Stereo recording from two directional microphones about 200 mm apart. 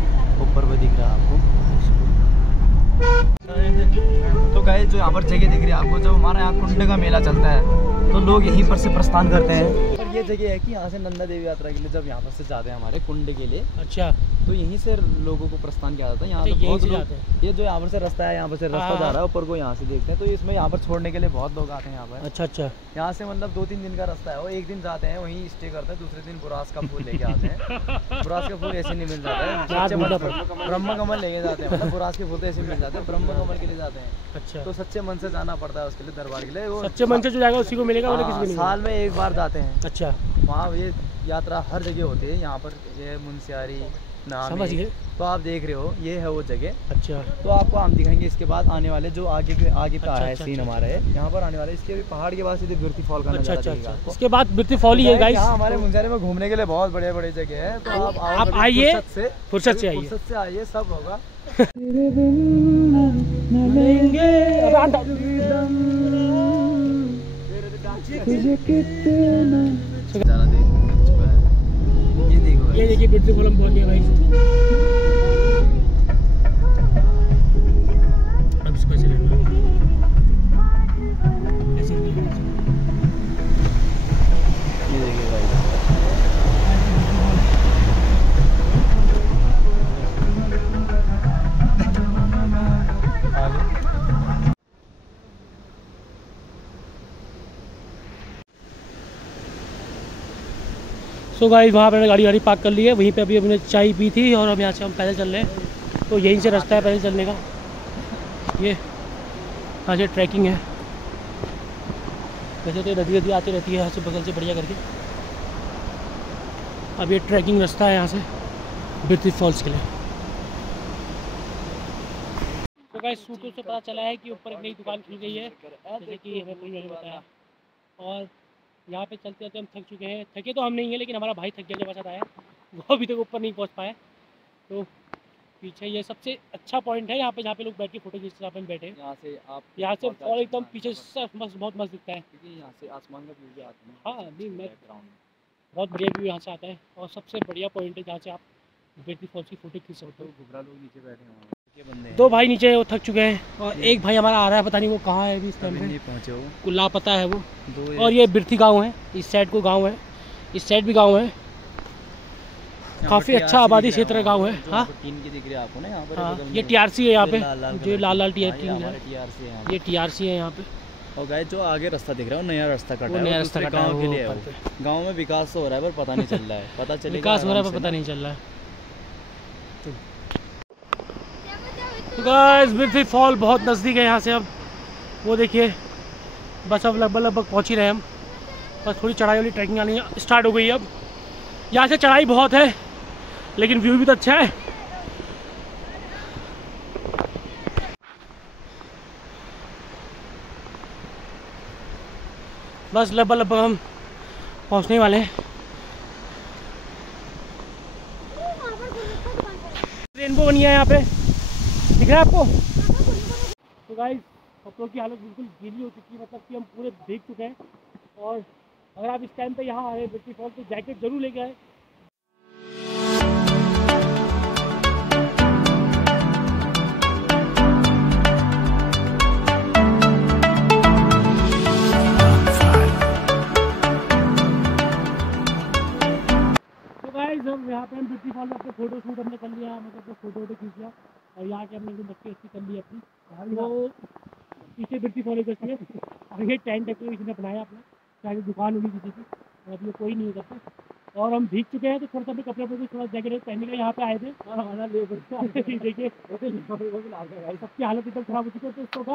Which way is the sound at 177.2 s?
5° left (ahead or behind).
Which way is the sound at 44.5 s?
10° right (ahead or behind).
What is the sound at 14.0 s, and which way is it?
Speech, centre (ahead or behind).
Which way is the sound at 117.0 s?
15° left (ahead or behind).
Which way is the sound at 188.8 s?
10° right (ahead or behind).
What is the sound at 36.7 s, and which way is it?
Speech, 10° right (ahead or behind).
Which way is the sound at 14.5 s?
25° right (ahead or behind).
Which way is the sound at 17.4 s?
30° right (ahead or behind).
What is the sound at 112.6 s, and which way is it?
A man's voice, 5° left (ahead or behind).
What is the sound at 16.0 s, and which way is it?
Speech, 25° right (ahead or behind).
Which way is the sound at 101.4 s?
5° left (ahead or behind).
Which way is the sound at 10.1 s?
50° right (ahead or behind).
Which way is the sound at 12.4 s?
35° right (ahead or behind).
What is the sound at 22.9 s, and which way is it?
Speech, 5° left (ahead or behind).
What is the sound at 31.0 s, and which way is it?
Speech, 20° left (ahead or behind).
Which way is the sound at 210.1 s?
5° right (ahead or behind).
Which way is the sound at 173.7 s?
40° left (ahead or behind).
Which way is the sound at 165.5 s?
30° left (ahead or behind).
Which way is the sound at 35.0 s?
10° left (ahead or behind).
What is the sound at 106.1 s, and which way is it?
A man's voice, 10° right (ahead or behind).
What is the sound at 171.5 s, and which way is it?
Speech, 40° left (ahead or behind).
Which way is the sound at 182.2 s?
5° right (ahead or behind).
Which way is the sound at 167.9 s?
5° right (ahead or behind).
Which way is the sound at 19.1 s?
30° right (ahead or behind).